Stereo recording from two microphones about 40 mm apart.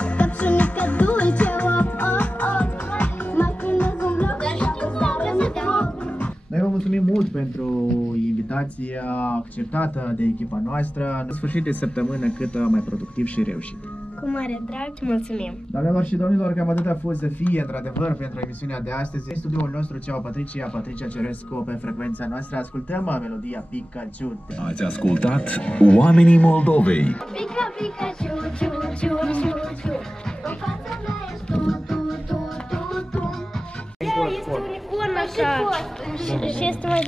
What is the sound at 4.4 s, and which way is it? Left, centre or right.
Music, left.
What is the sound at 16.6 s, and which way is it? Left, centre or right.
Speech, left.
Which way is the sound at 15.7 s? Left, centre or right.
Left.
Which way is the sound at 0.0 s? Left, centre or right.
Left.